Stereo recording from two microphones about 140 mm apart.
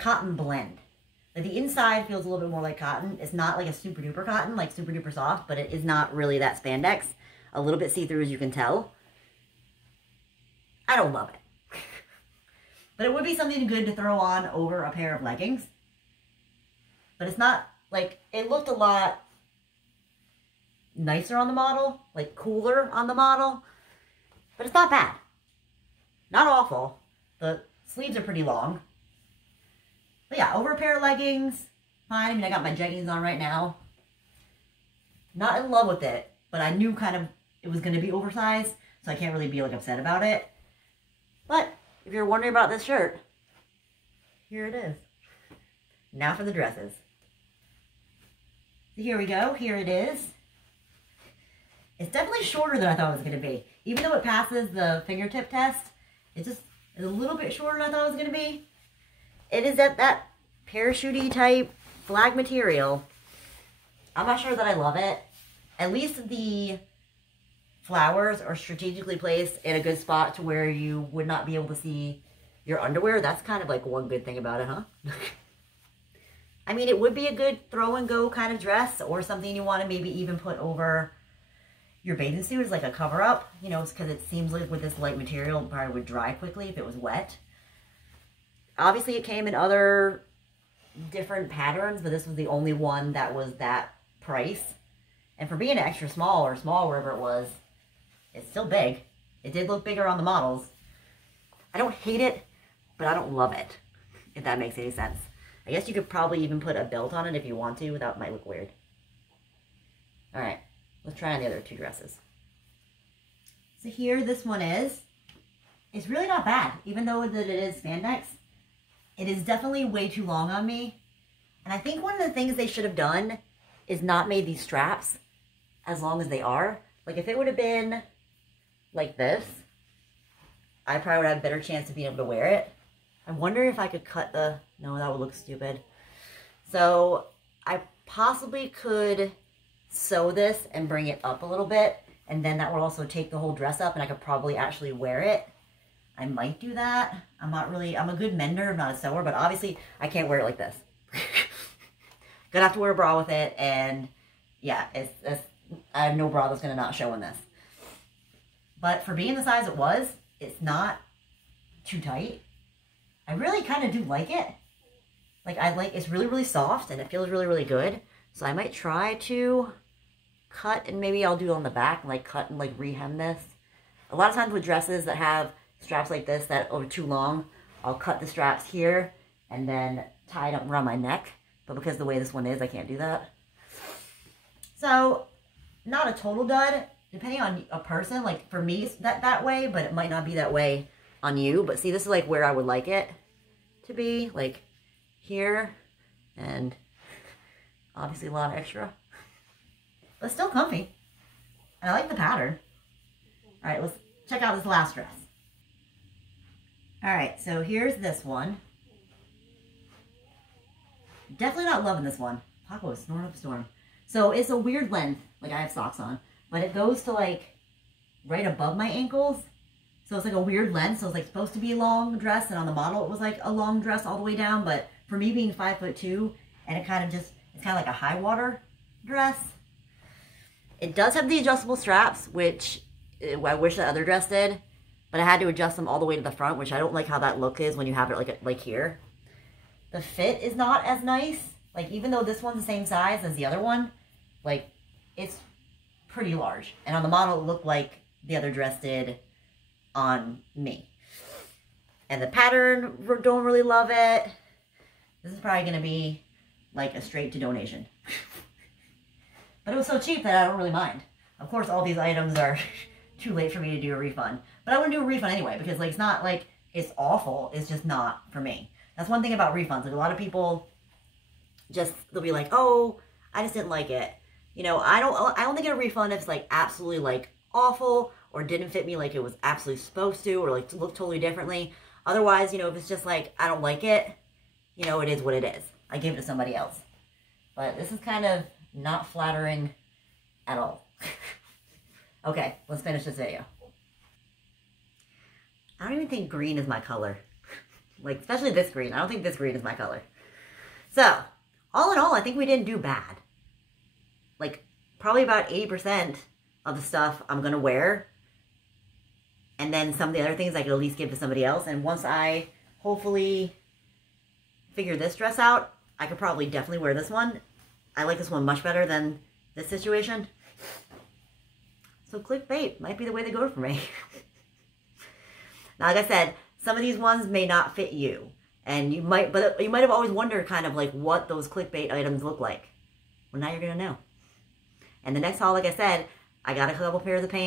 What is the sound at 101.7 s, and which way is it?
Speech, centre (ahead or behind).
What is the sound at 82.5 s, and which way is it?
Speech, 5° left (ahead or behind).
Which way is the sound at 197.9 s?
5° right (ahead or behind).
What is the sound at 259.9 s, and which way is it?
A woman's voice, centre (ahead or behind).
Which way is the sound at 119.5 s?
Centre (ahead or behind).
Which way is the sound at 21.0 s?
10° left (ahead or behind).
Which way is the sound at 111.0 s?
5° left (ahead or behind).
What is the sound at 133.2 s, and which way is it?
Speech, 15° left (ahead or behind).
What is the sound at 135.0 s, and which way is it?
Speech, 15° left (ahead or behind).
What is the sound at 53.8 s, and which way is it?
Speech, 10° left (ahead or behind).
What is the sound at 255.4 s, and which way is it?
A woman's voice, centre (ahead or behind).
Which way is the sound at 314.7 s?
Centre (ahead or behind).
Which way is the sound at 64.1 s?
5° right (ahead or behind).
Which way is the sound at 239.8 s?
Centre (ahead or behind).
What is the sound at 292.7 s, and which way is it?
Speech, centre (ahead or behind).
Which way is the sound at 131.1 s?
Centre (ahead or behind).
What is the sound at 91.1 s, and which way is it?
Speech, centre (ahead or behind).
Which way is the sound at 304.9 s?
5° right (ahead or behind).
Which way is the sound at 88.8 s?
Centre (ahead or behind).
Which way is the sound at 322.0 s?
5° right (ahead or behind).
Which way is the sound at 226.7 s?
Centre (ahead or behind).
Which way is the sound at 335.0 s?
5° right (ahead or behind).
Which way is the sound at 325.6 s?
5° right (ahead or behind).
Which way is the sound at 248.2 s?
Centre (ahead or behind).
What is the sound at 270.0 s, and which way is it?
Speech, centre (ahead or behind).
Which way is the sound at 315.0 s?
Centre (ahead or behind).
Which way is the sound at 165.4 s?
Centre (ahead or behind).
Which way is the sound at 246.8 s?
Centre (ahead or behind).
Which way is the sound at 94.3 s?
Centre (ahead or behind).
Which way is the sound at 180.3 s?
15° right (ahead or behind).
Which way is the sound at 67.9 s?
5° left (ahead or behind).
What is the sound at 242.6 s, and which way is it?
A woman's voice, centre (ahead or behind).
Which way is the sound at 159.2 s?
Centre (ahead or behind).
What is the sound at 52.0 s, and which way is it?
A woman's voice, centre (ahead or behind).